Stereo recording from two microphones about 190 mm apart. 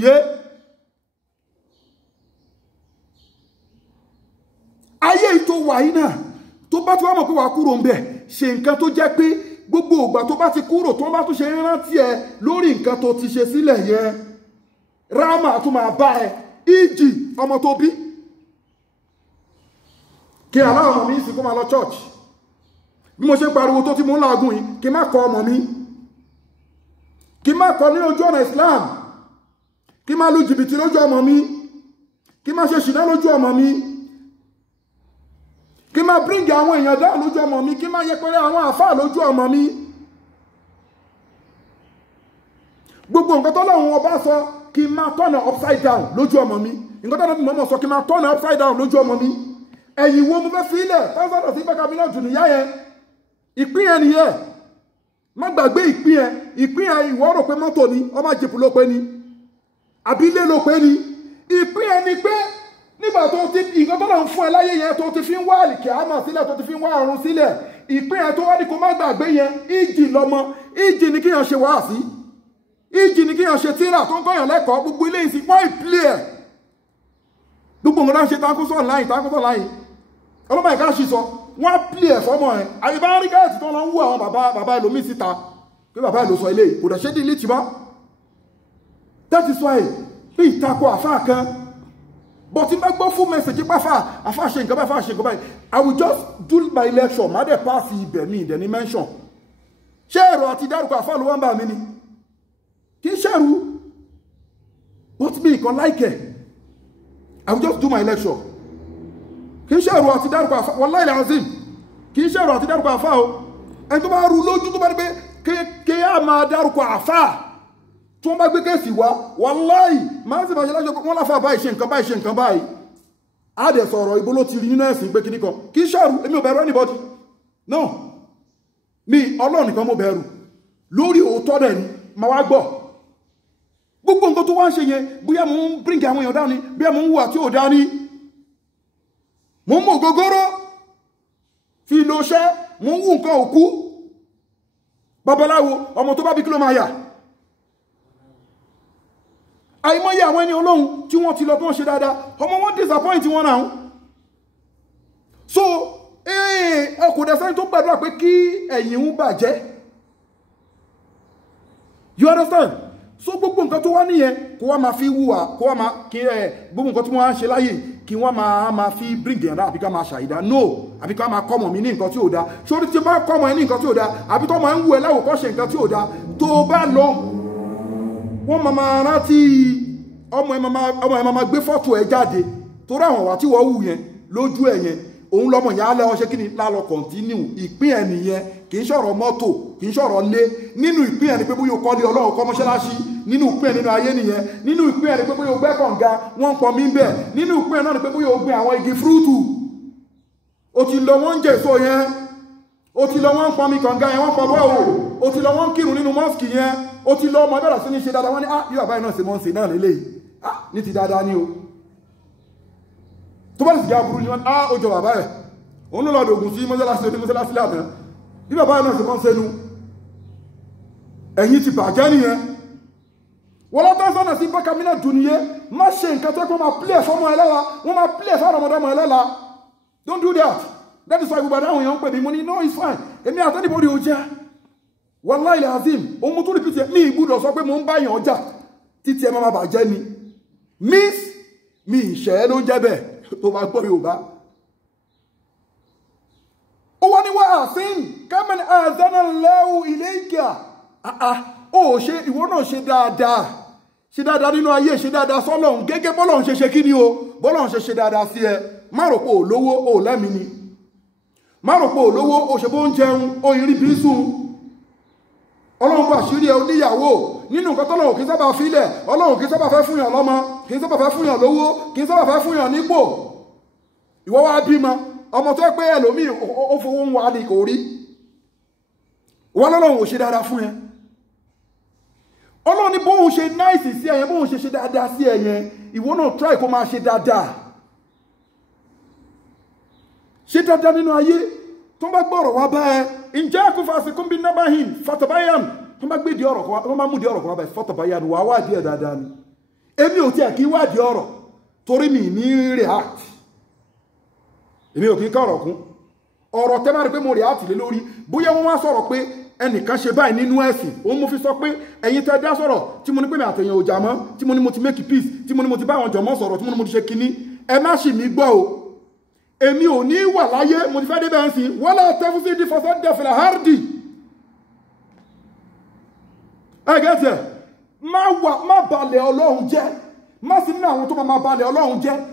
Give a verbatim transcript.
ayé tó wà yìí náà tó bá tó wá mọ̀ pé wà kúrò ń bẹ̀ ṣe nǹkan tó jẹ́ pé gbogbo ìgbà tó bá ti kúrò tó bá tún ṣe rántí ẹ lórí nǹkan tó ti ṣe sílẹ̀ yẹn ráàmà tún máa bá ẹ ìjì ọmọ tó bí kí aláwọ̀ ọmọ mi sì kó máa lọ church bí mo ṣe pariwo tó ti mú láàgùn yìí kí má kọ ọmọ mi kí má kọ ní ojú ọ̀nà Islam kí má lu jìbìtì lójú ọmọ mi kí má ṣe ṣìnà lójú ọmọ mi kí má bring àwọn èèyàn dá lójú ọmọ mi kí má yẹpẹrẹ àwọn àfáà lójú ọmọ mi gbogbo nǹkan tó lọ́wọ́ ọba sọ kí má turn upside down lójú ọmọ mi nǹkan tó lọ́wọ́ mọ́mọ́ sọ kí má turn upside down lójú ọmọ mi ẹ̀yìn wo mo fẹ́ fi ilẹ̀ tọ́sọ̀rọ̀ sí bẹ́ka mílíọ̀nù jù níyá yẹn ìpín yẹn nìyẹn má gbàgbé ìpín yẹn ìpín yẹn ìwọ rò pé mọ́tò ni ọmọ jìpù ló pé ni àbílẹ̀ ló pé ni ìpín yẹn ni pé nígbà tó ti nǹkan tó lọ́n fún ẹ láyé yẹn tó ti fi ń wá àlìkè àmọ̀ sílẹ̀ tó ti fi ń wá ọ̀run sílẹ̀ ìpín yẹn tó wá ní kó má gbàgbé yẹn ìjì lọ́mọ ìjì ni kíyàn ṣe wáàsí ìjì ni kíyàn ṣe tíra tó ń kọ́yàn lẹ́kọ̀ọ́ gbogbo ilé ìsìn wọ́n ìpìlẹ̀ ẹ̀ gbogbo nǹkan ṣe takóso online takóso online ọlọ́mọ ìka ṣì sọ wọ́n pìlẹ̀ ẹ̀ fọ́mọ ẹ̀ àyíbá rí gáàtì tó lọ ń wú àwọn bàbá bàbá ẹlòmíì síta pé bàbá ẹ̀ ló sọ ilé kò dẹ̀ ṣe dí ilé tìmọ́ that is why bí ìtakò àfáà kan but tí n bá gbọ́ fún mẹ́sẹ̀jì pàfà àfáà ṣe nǹkan báyìí àfáà ṣe nǹkan báyìí I will just do my lecture má dẹ̀ pass ibẹ̀ mi ìdẹ̀ ní mention ṣé èrò àti dárúkọ àfáà ló wá ń bà mí ni kì í ṣẹ̀rù but mi ìkan láìkẹ̀ I will just do my lecture kì í ṣẹ̀rù àti dárúkọ àfáà wallahi alazim kì í ṣẹ̀rù àti dárúkọ àfáà o ẹni tó bá rú lójú tó bá rí pé kéèké á máa dárúkọ àfáà tí wọ́n bá gbé kéèsì wá wallahi máa ń sì máa ṣe lájọ́ wọ́n láfà báyìí ṣe nǹkan báyìí ṣe nǹkan báyìí á dẹ̀ sọ̀rọ̀ ibo ló ti rí nínú ẹ̀sìn pé kíní kan kì í ṣẹ̀rù èmi ò bẹ̀rù anybody no mi Ọlọ́run nìkan mo bẹ̀rù lórí òótọ́ dẹ̀ ni máa wá gbọ́ gbogbo nǹkan tó wá ń ṣe yẹn bóyá mo ń bring àwọn èèyàn dání bóyá mo ń wà tí ò dání mo ń mọ ògógóró fi lo ṣẹ́ mo ń wú nǹkan òkú babaláwo ọmọ tó bá bí kí ló máa yà àìmọye àwọn ẹni Ọlọ́run tí wọ́n ti lọ tó ń ṣe dáadáa ọmọ wọn disappoint wọn náà so ee ọkùnrin ẹsẹ́ni tó gbàdúrà pé kí ẹ̀yìn ń bàjẹ́ you understand so gbogbo nǹkan tó wá nìyẹn kó wá máa fi wùwà kó wá máa kí ẹ gbogbo nǹkan tí wọ́n á ń ṣe láyé kí wọ́n máa máa fi bring them down àbí ká máa ṣàìdá no àbí ká máa kọ́mọ̀ mi ní nǹkan tí ò dáa sórí tí bá kọ́mọ̀ ẹ ní nǹkan tí ò dáa àbí tó máa ń wù ẹ láwòkọ́ ṣe nǹkan tí ò dáa tó bá lọ wọ́n máa máa rántí ọmọ ẹ máa máa gbé fọ́tò ẹ jáde torí àwọn wà tí wọ́n wù yẹn lójú ẹ yẹn òun lọ́mọ yẹn á lọ́wọ́ ṣe kí ni lálọ́ continue ìpín ẹ nìyẹn kì í ṣọ̀rọ̀ mọ́tò kì í ṣọ̀rọ̀ lé nínú ìpín ẹ ni pé bóyá o kọ́lé ọlọ́run kọ́ mọ́ṣáláṣí nínú ìpín ẹ nínú ayé nìyẹn nínú ìpín ẹ ni pé bóyá o gbẹ́ kànga wọ́n ń pọn mí bẹ́ẹ̀ nínú ìpín ẹ náà ni pé bóyá o gbin àwọn igi fúrúùtù o ti lọ wọ́n ń jẹ èso yẹn o ti lọ wọ́n ń pọn mi kànga yẹn wọ́n pọn bọ́ o o ti lọ wọ́n ń kírun nínú mọ́ọ̀sì yẹn o ti lọ ọmọ bẹ̀rẹ̀ sí ní ṣe dáadáa wọ́n ní ah bí bàbá yìí náà ṣe mọ́ ń ṣe náà lélẹ́yìí ah ní ti dáadáa ní o tó bá sì jẹ́ aburú ni wọ́n ah ó jọ bàbá ẹ̀ òun ló lọ dògùn sí mọ́sálásí oní mọ́sálásí láàbẹ̀ bí bàbá yìí náà ṣe mọ́ ń ṣẹnu ẹ̀yìn ti bàjẹ́ nìyẹn wọ́n lọ́tọ́ sọ́nà sí bákàmínà dùnìyẹ má ṣe nǹkan tó kọ́ máa play fọ́mọ ẹlẹ́la wọ́n máa play fọ́mọ ọmọdọ́mọ ẹlẹ́la don't do that that is why gbogbo àdáhùn èèyàn ń pè mí mo ní no it's fine èmi àtẹ́nìbọ̀dì ò jẹ́ wallahi alazim òun mú tún repeat ẹ̀ mi ìgbúdọ̀ sọ pé mo ń bá yàn ọjà títí ẹ máa bàjẹ́ ni miss mi ìṣẹ́ ló ń jẹ́ bẹ́ẹ̀ tó bá gbọ́ Yorùbá ó wá ní wá àfin kámẹ́n àzánà lẹ́wù ilé ìkà ó ṣe ìwọ náà ṣe dáadáa ṣe dáadáa nínú ayé ṣe dáadáa sọ́lọ́run gẹ́gẹ́ bọ́lọ́run ṣe ṣe kí ni o bọ́lọ́run ṣe ṣe dáadáa sí ẹ má rò pé ò lówó ò lẹ́mìí ni má rò pé ò lówó ò ṣe bó ń jẹun ó irí bí sùn ọlọ́run bá ṣírí ẹ oníyàwó nínú nǹkan tọ́lọ́run kì í sábà fílẹ̀ ọlọ́run kì í sábà fẹ́ fúnyàn lọ́mọ kì í sábà fẹ́ fúnyàn lówó kì í sábà fẹ́ fúnyàn nípò ìwọ wá bímọ ọmọ tó pé ẹlòmíì ó fowó ń wá ní kò rí wọn lọ́lọ́run ò ṣe dáadáa fún ẹ ọlọ́run ní bóun ṣe náìsì sí ẹ̀yẹn bóun ṣe ṣe dáadáa sí ẹ̀yẹn ìwọ náà try kó máa ṣe dáadáa ṣe dáadáa nínú ayé tó bá gbọ́rọ̀ wá bá ẹ ǹjẹ́ akúfàsíkún bí nábàáhìn fatabayan tó bá gbé di ọ̀rọ̀ kan tó bá mú di ọ̀rọ̀ kan wá bá fatabayan wà wádìí ẹ̀ dáadáa ni èmi ò tiẹ̀ kí wádìí ọ̀rọ̀ torí mi ní react èmi ò kí ká ọ̀rọ̀ kún ọ̀rọ̀ tẹ́ máa rí pé mo react lé lórí bóyá wọ́n wá sọ̀rọ̀ pé ẹnìkan ṣe báyìí nínú ẹ̀sìn òun mo fi sọ pé ẹ̀yin tẹ́ dá sọ̀rọ̀ tí mo ní pé mi àtẹ̀yìn ò jà mọ́ tí mo ní mo ti make peace tí mo ní mo ti bá àwọn jọ̀mọ́ sọ̀rọ̀ tí mo ní mo ti ṣe kinní ẹ má ṣì mí gbọ́ o èmi ò ní wà láyé mo ti fẹ́ dé bẹ́ẹ̀ sí wọ́n lọ tẹ́ fún sí di fọ́sọ́ dẹ̀fẹ̀lẹ̀ hardy ẹ gẹ́tẹ̀ má balẹ̀ ọlọ́run jẹ́ má sí nínú àwọn tó máa balẹ̀ ọlọ́run jẹ́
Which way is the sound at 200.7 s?
5° left (ahead or behind).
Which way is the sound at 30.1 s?
15° left (ahead or behind).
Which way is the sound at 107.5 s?
Centre (ahead or behind).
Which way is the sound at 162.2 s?
5° left (ahead or behind).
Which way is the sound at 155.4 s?
5° left (ahead or behind).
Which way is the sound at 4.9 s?
5° left (ahead or behind).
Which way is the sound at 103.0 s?
10° left (ahead or behind).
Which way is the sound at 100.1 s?
5° left (ahead or behind).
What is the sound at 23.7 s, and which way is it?
Speech, 5° left (ahead or behind).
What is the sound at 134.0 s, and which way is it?
A man's voice, centre (ahead or behind).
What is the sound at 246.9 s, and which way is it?
A man's voice, 10° left (ahead or behind).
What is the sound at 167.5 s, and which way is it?
A man's voice, 10° left (ahead or behind).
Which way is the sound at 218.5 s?
15° left (ahead or behind).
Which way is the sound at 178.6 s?
10° left (ahead or behind).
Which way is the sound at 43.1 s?
15° left (ahead or behind).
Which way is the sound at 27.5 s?
15° left (ahead or behind).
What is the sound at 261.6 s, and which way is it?
A man's voice, 10° left (ahead or behind).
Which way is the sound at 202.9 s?
10° left (ahead or behind).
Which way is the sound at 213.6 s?
10° left (ahead or behind).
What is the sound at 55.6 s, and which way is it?
A man's voice, 25° left (ahead or behind).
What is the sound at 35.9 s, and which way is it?
Speech, 15° left (ahead or behind).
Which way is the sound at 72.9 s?
10° left (ahead or behind).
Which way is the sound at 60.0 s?
15° left (ahead or behind).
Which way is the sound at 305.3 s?
5° left (ahead or behind).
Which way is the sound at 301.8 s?
Centre (ahead or behind).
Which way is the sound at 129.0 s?
5° left (ahead or behind).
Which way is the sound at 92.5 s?
10° left (ahead or behind).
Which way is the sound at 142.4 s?
5° left (ahead or behind).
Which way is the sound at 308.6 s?
5° left (ahead or behind).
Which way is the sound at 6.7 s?
Centre (ahead or behind).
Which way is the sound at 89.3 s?
10° left (ahead or behind).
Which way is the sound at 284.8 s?
15° left (ahead or behind).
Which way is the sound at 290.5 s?
10° left (ahead or behind).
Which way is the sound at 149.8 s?
5° left (ahead or behind).